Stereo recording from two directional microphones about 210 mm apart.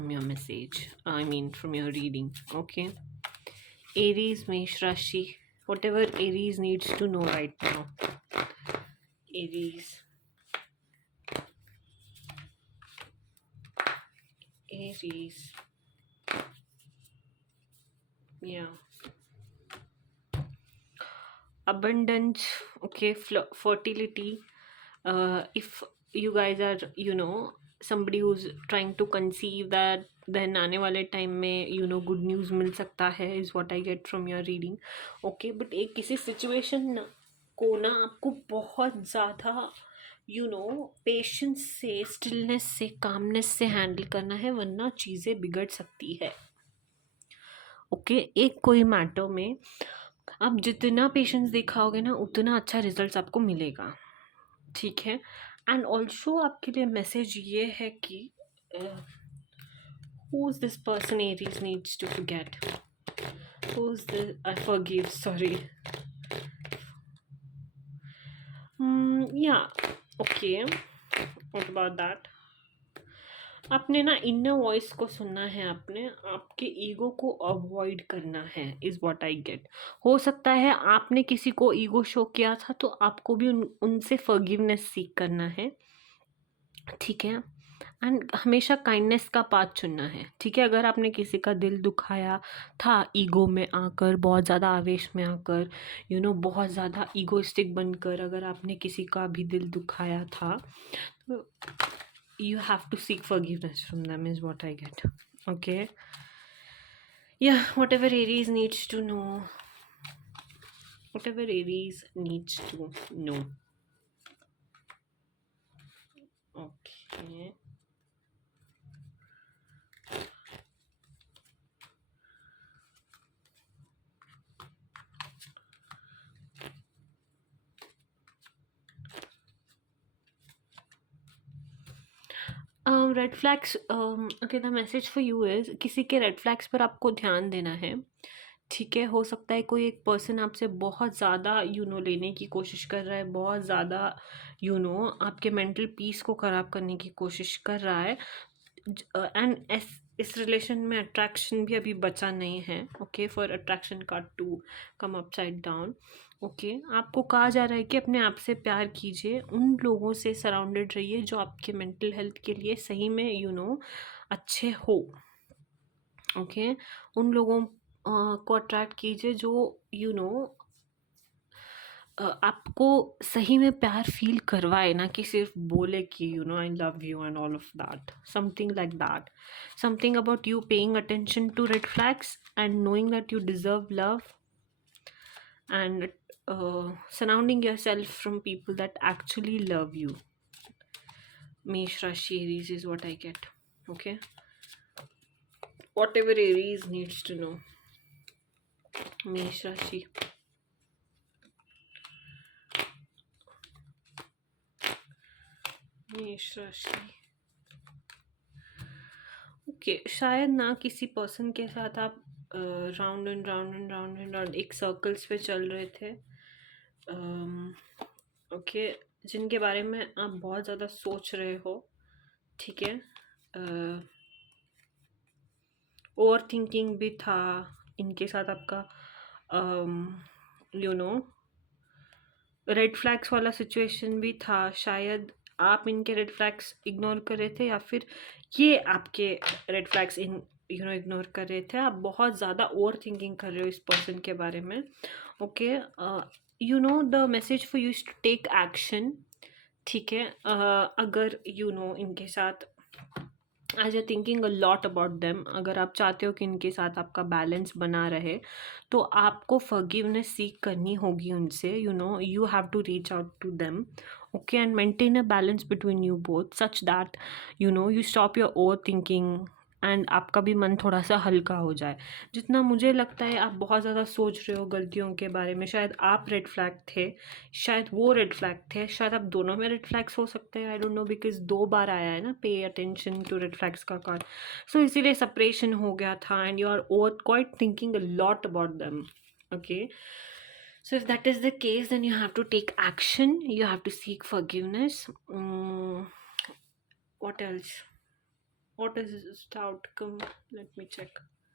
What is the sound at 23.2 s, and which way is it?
Speech, 45° right (ahead or behind).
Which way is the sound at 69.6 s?
35° right (ahead or behind).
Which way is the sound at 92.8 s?
50° right (ahead or behind).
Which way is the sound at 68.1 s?
35° right (ahead or behind).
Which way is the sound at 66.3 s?
35° right (ahead or behind).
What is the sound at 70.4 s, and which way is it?
Speech, 40° right (ahead or behind).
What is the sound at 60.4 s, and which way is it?
Speech, 35° right (ahead or behind).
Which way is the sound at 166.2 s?
45° right (ahead or behind).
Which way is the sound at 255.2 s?
45° right (ahead or behind).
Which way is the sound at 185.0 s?
45° right (ahead or behind).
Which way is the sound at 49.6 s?
30° right (ahead or behind).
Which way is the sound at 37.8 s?
35° right (ahead or behind).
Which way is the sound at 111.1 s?
40° right (ahead or behind).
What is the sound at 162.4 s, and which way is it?
Speech, 45° right (ahead or behind).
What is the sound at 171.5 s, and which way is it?
Speech, 40° right (ahead or behind).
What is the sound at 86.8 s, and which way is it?
Speech, 45° right (ahead or behind).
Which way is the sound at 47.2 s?
40° right (ahead or behind).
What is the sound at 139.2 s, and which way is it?
Speech, 40° right (ahead or behind).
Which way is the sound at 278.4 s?
50° right (ahead or behind).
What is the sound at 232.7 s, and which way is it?
Speech, 45° right (ahead or behind).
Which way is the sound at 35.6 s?
30° right (ahead or behind).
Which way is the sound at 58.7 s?
30° right (ahead or behind).